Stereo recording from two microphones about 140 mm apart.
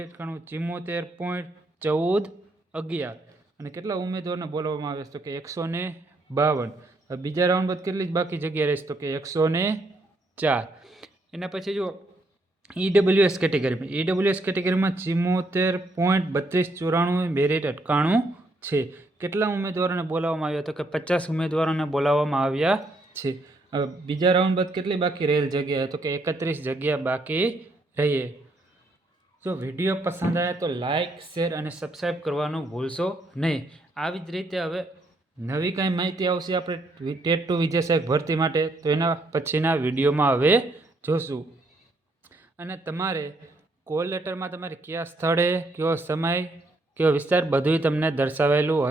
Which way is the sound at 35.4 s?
20° right (ahead or behind).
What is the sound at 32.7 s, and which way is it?
A man's voice, 5° left (ahead or behind).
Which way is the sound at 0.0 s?
15° right (ahead or behind).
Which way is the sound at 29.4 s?
15° right (ahead or behind).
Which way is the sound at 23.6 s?
30° right (ahead or behind).